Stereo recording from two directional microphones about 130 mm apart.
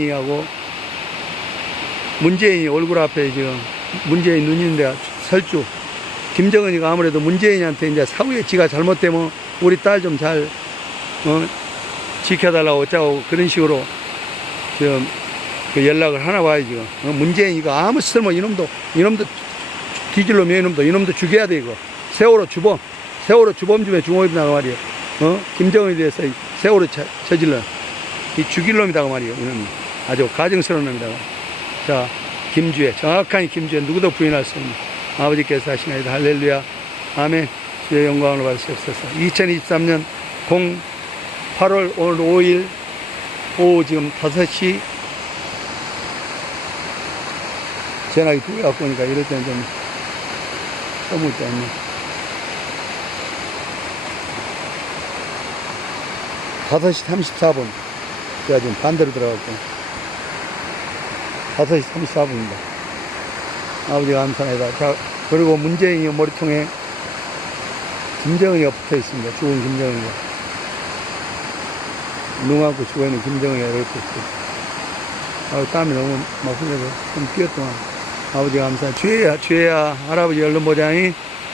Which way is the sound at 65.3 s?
20° right (ahead or behind).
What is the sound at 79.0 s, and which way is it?
Speech, 15° right (ahead or behind).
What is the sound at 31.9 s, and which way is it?
Speech, 10° left (ahead or behind).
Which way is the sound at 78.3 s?
30° right (ahead or behind).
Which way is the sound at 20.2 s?
10° right (ahead or behind).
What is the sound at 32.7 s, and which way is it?
Speech, 10° right (ahead or behind).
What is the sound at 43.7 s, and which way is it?
Speech, 5° right (ahead or behind).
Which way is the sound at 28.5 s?
Centre (ahead or behind).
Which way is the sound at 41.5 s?
10° right (ahead or behind).